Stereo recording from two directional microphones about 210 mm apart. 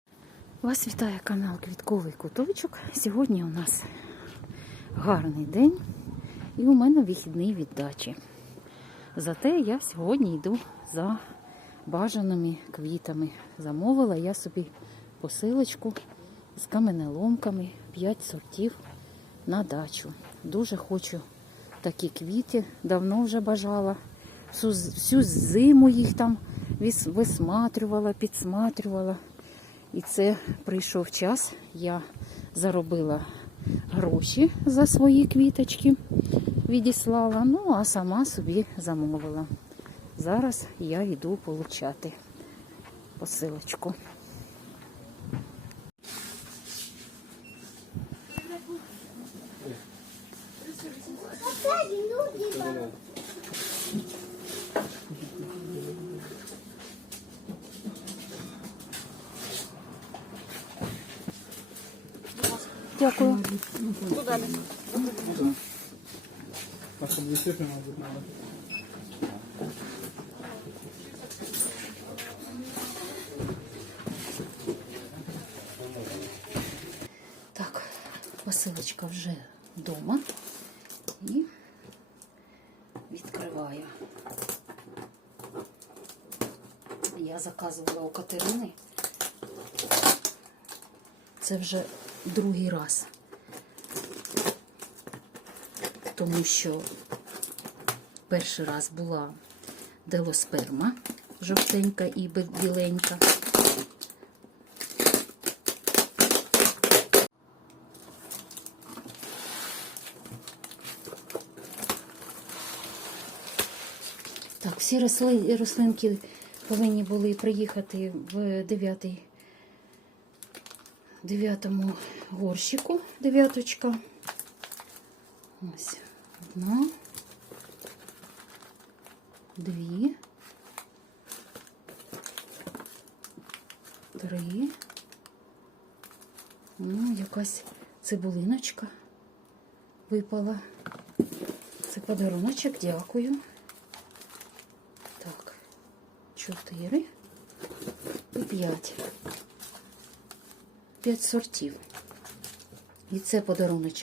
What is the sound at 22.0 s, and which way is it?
Speech, 20° left (ahead or behind).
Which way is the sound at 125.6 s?
30° right (ahead or behind).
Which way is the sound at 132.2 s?
15° right (ahead or behind).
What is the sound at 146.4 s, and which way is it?
Speech, 35° right (ahead or behind).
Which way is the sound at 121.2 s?
35° right (ahead or behind).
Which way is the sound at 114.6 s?
35° right (ahead or behind).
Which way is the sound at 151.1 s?
40° right (ahead or behind).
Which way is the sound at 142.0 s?
35° right (ahead or behind).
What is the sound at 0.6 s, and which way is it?
A woman's voice, centre (ahead or behind).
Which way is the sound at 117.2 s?
35° right (ahead or behind).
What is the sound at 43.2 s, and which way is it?
Speech, 15° left (ahead or behind).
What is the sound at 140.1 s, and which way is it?
Speech, 40° right (ahead or behind).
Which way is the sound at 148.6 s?
30° right (ahead or behind).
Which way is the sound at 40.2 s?
15° left (ahead or behind).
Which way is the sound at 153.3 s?
40° right (ahead or behind).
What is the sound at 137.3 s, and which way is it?
Speech, 40° right (ahead or behind).